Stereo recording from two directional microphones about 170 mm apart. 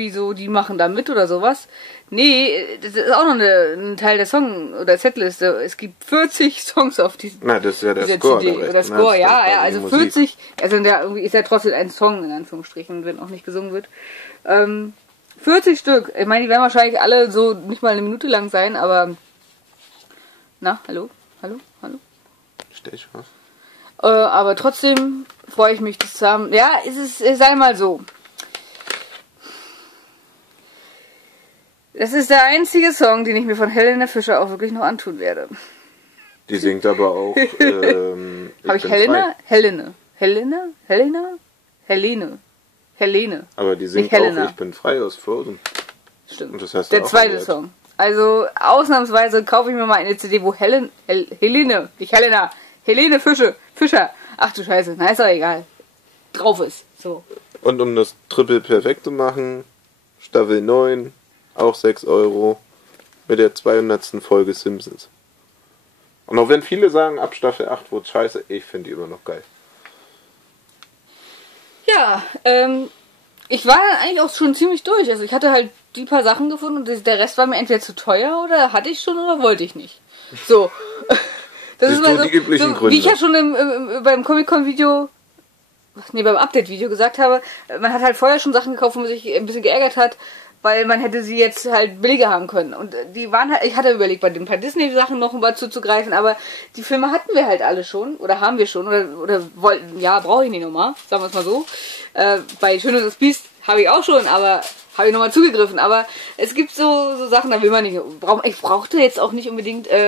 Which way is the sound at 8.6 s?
35° right (ahead or behind).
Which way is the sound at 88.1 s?
20° right (ahead or behind).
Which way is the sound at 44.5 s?
20° left (ahead or behind).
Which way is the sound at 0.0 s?
25° right (ahead or behind).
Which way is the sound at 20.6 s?
20° right (ahead or behind).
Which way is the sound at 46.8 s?
20° right (ahead or behind).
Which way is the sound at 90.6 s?
15° right (ahead or behind).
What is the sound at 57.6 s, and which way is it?
Speech, 45° left (ahead or behind).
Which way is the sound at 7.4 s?
10° left (ahead or behind).